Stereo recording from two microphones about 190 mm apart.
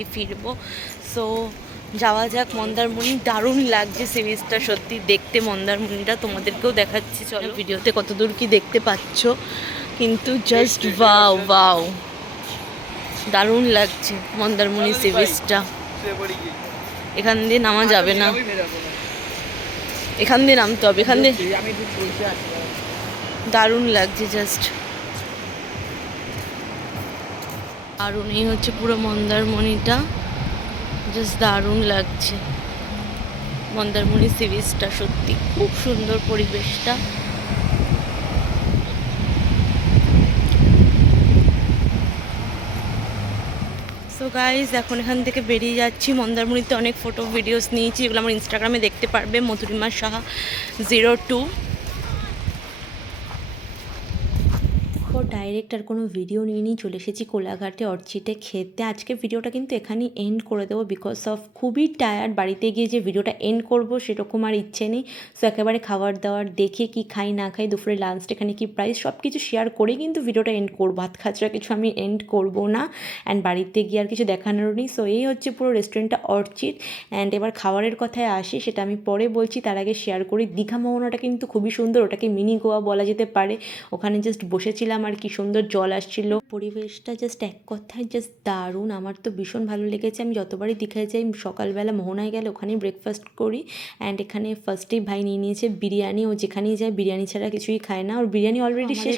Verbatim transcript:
ফিরবো। সো যাওয়া যাক মন্দারমণি। দারুণ লাগছে সিরিজটা সত্যি দেখতে, মন্দারমণিটা তোমাদেরকেও দেখাচ্ছি চলো ভিডিওতে কতদূর কি দেখতে পাচ্ছ, কিন্তু জাস্ট ওয়াও ওয়াও দারুণ লাগছে মন্দারমণি সিরিজটা। এখান দিয়ে নামা যাবে না, এখান দিয়ে নামতে হবে, এখান দিয়ে দারুণ লাগছে জাস্ট দারুণ। এই হচ্ছে পুরো মন্দারমণিটা, জাস্ট দারুণ লাগছে মন্দারমণি সিরিজটা সত্যি খুব সুন্দর পরিবেশটা। সো গাইজ এখন এখান থেকে বেরিয়ে যাচ্ছি। মন্দারমণিতে অনেক ফটো ভিডিওস নিয়েছি, এগুলো আমার ইনস্টাগ্রামে দেখতে পারবে, Madhurima Saha zero two. Direct আর কোনো ভিডিও নিয়ে নিয়ে চলে এসেছি কোলাঘাটে অর্চিটে খেতে। আজকে ভিডিওটা কিন্তু এখানেই এন্ড করে দেবো, বিকজ অফ খুবই টায়ার্ড। বাড়িতে গিয়ে যে ভিডিওটা এন্ড করবো সেরকম আর ইচ্ছে নেই। সো একেবারে খাবার দাবার দেখে কি খাই না খাই, দুপুরে লাঞ্চটা এখানে কি প্রাইস, সব কিছু শেয়ার করে কিন্তু ভিডিওটা এন্ড করবো। ভাত খাচড়া কিছু আমি এন্ড করবো না, অ্যান্ড বাড়িতে গিয়ে আর কিছু দেখানোর নেই। সো এই হচ্ছে পুরো রেস্টুরেন্টটা অর্চিট। অ্যান্ড এবার খাবারের কথায় আসি, সেটা আমি পরে বলছি, তার আগে শেয়ার করি দীঘা মোহনাটা কিন্তু খুবই সুন্দর, ওটাকে মিনি গোয়া বলা যেতে পারে। ওখানে জাস্ট বসেছিলাম আর কি সুন্দর জল আসছিল, পরিবেশটা জাস্ট এক কথায় জাস্ট দারুণ। আমার তো ভীষণ ভালো লেগেছে। আমি যতবারই দীঘায় যাই সকালবেলা মোহনায় গেলে ওখানেই ব্রেকফাস্ট করি। অ্যান্ড এখানে ফার্স্টেই ভাই নিয়ে নিয়েছে বিরিয়ানি। ও যেখানেই যায় বিরিয়ানি ছাড়া কিছুই খায় না, ওর বিরিয়ানি অলরেডি শেষ,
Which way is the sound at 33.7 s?
5° left (ahead or behind).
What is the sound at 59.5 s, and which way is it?
A woman's voice, centre (ahead or behind).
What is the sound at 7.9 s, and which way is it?
Speech, 20° left (ahead or behind).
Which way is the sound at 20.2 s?
15° left (ahead or behind).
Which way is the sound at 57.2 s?
Centre (ahead or behind).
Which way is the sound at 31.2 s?
15° left (ahead or behind).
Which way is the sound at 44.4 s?
5° left (ahead or behind).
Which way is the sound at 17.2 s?
5° left (ahead or behind).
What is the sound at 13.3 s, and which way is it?
Speech, 10° left (ahead or behind).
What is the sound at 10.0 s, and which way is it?
Speech, 30° left (ahead or behind).